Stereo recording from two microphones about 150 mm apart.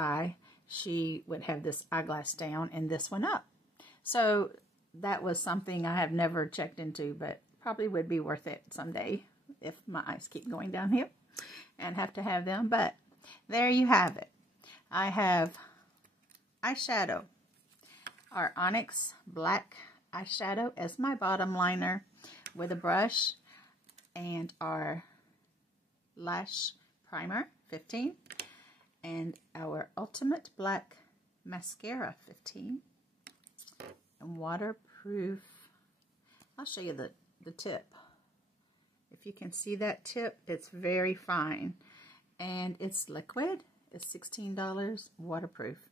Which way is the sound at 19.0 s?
30° left (ahead or behind).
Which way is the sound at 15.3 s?
30° left (ahead or behind).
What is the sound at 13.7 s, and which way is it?
A woman's voice, 10° left (ahead or behind).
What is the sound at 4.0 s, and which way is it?
Speech, 10° left (ahead or behind).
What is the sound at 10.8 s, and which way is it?
Speech, 10° left (ahead or behind).